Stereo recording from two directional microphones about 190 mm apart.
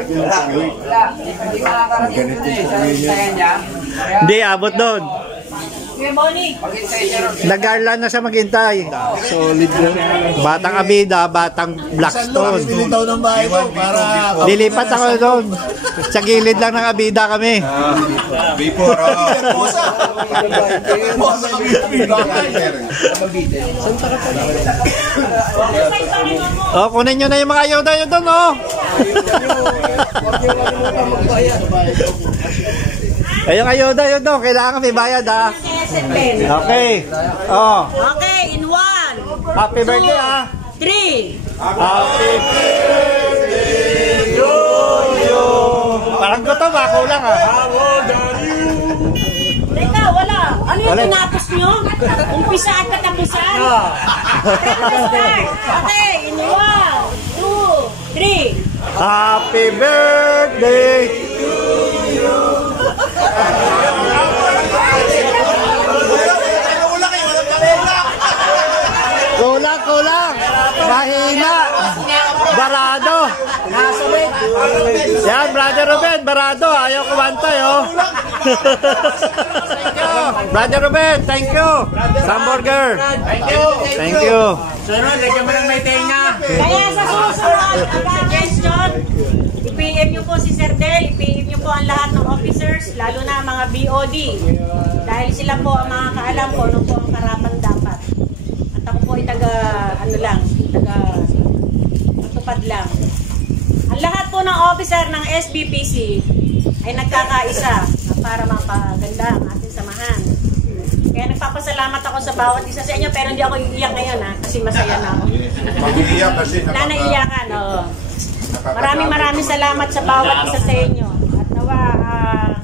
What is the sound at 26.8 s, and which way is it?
Speech, centre (ahead or behind).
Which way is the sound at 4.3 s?
5° right (ahead or behind).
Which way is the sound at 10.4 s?
Centre (ahead or behind).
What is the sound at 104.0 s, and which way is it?
Speech, centre (ahead or behind).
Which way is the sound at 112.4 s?
Centre (ahead or behind).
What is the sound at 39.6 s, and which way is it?
A man's voice, 10° left (ahead or behind).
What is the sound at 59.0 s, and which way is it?
Music, 15° left (ahead or behind).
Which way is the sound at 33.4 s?
10° right (ahead or behind).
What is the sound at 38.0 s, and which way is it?
Speech, 55° left (ahead or behind).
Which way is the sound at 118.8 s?
Centre (ahead or behind).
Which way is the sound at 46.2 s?
5° right (ahead or behind).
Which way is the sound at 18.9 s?
Centre (ahead or behind).